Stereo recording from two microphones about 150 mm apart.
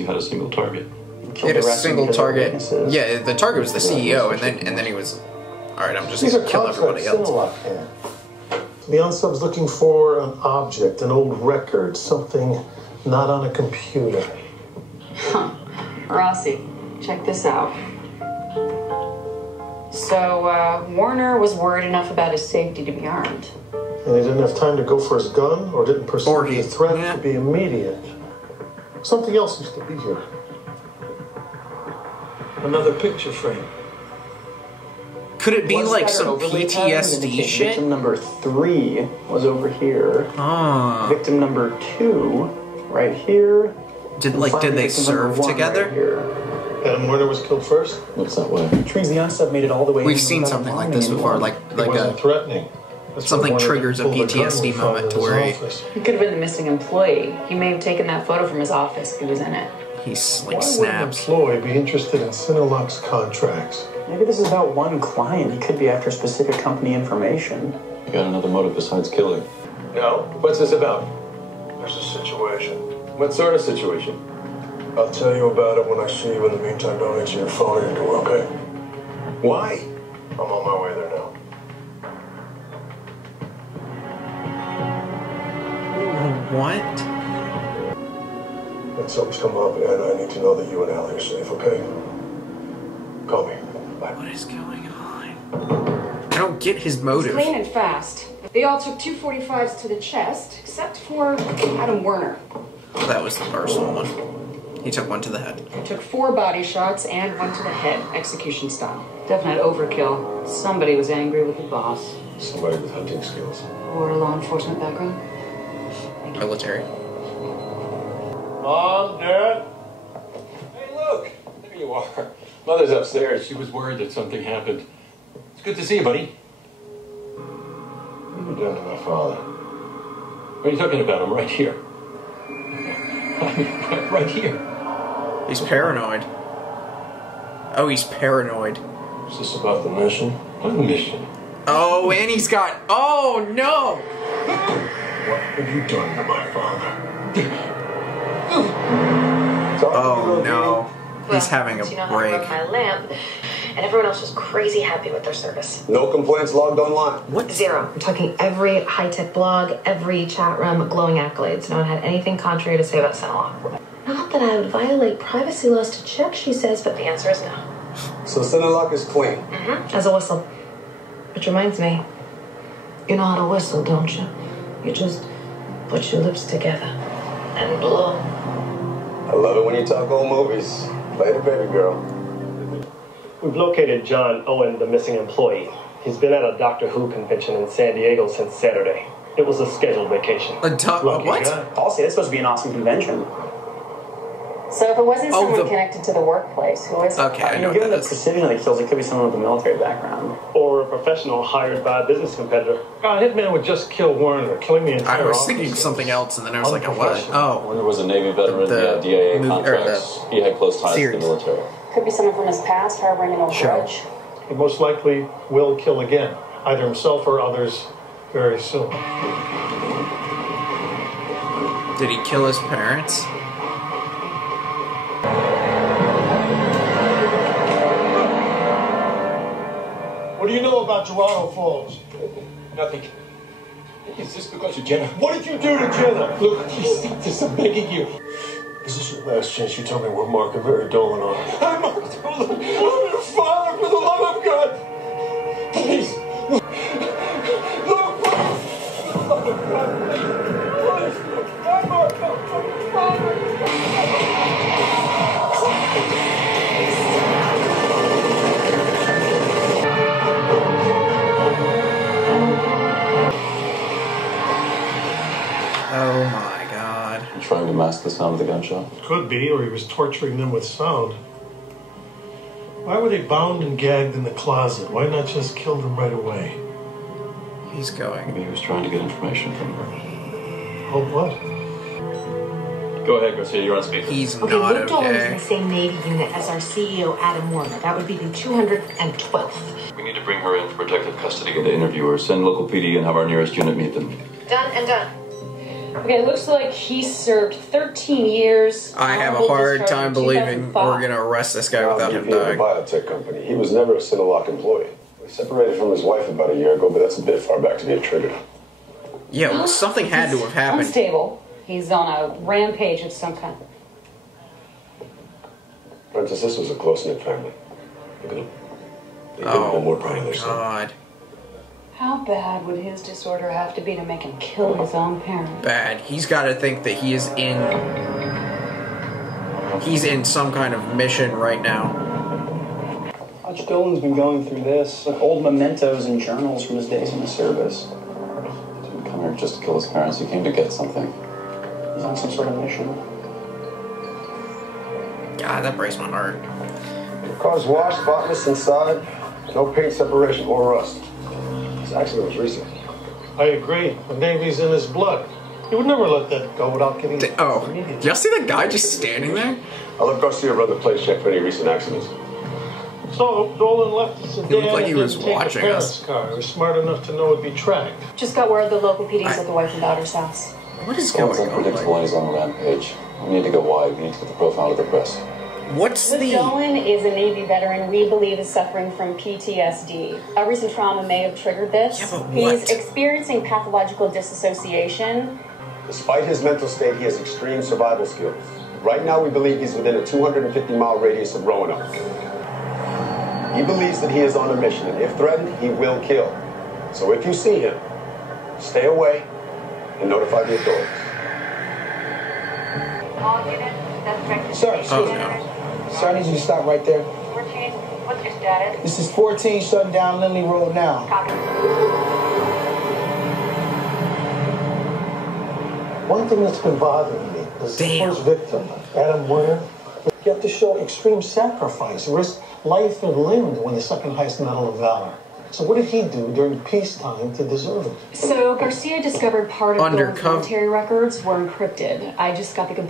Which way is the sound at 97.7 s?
15° right (ahead or behind).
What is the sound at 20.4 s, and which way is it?
Speech, 15° right (ahead or behind).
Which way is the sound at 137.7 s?
5° left (ahead or behind).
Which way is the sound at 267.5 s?
20° right (ahead or behind).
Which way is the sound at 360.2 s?
15° right (ahead or behind).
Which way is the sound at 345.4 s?
5° left (ahead or behind).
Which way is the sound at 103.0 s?
5° left (ahead or behind).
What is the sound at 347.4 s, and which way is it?
Speech, 25° right (ahead or behind).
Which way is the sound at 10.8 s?
15° right (ahead or behind).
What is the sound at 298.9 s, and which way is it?
Speech, 5° left (ahead or behind).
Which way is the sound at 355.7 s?
15° right (ahead or behind).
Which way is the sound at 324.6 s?
20° right (ahead or behind).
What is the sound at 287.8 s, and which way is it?
Speech, 15° right (ahead or behind).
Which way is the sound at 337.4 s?
20° right (ahead or behind).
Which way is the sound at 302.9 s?
15° right (ahead or behind).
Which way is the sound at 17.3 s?
5° right (ahead or behind).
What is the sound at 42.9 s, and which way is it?
A man's voice, 15° right (ahead or behind).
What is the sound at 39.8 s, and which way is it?
A man's voice, 15° right (ahead or behind).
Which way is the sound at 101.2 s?
15° right (ahead or behind).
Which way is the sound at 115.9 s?
5° left (ahead or behind).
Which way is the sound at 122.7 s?
15° right (ahead or behind).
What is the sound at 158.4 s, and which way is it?
Speech, 15° right (ahead or behind).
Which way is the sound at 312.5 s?
15° right (ahead or behind).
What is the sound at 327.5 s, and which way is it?
Music, 20° right (ahead or behind).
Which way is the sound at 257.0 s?
15° right (ahead or behind).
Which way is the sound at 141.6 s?
5° left (ahead or behind).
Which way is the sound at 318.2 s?
15° right (ahead or behind).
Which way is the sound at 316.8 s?
15° right (ahead or behind).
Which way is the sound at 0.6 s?
25° right (ahead or behind).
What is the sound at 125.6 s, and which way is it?
Speech, 15° right (ahead or behind).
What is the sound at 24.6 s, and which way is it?
A man's voice, 10° right (ahead or behind).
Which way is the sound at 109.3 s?
15° right (ahead or behind).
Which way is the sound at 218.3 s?
15° right (ahead or behind).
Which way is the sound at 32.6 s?
15° right (ahead or behind).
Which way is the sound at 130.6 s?
15° right (ahead or behind).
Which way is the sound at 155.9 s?
10° right (ahead or behind).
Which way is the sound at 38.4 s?
10° right (ahead or behind).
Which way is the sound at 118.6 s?
10° right (ahead or behind).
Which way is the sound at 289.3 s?
10° right (ahead or behind).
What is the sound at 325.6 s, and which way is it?
Speech, 5° left (ahead or behind).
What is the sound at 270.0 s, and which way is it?
Speech, 20° right (ahead or behind).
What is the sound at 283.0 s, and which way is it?
Speech, 15° right (ahead or behind).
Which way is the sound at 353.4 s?
15° right (ahead or behind).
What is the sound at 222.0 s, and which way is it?
Speech, 5° left (ahead or behind).